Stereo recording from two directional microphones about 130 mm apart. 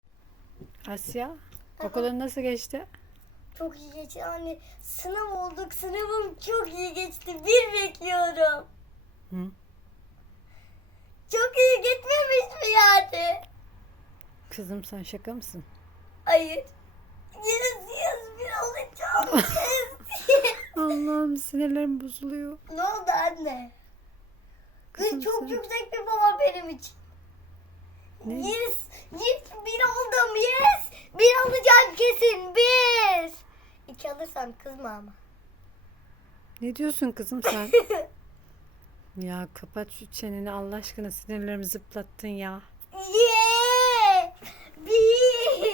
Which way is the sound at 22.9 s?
25° left (ahead or behind).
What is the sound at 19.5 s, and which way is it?
Belly laugh, 20° left (ahead or behind).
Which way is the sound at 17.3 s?
25° left (ahead or behind).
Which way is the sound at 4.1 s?
30° left (ahead or behind).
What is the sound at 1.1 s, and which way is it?
Female singing, 5° right (ahead or behind).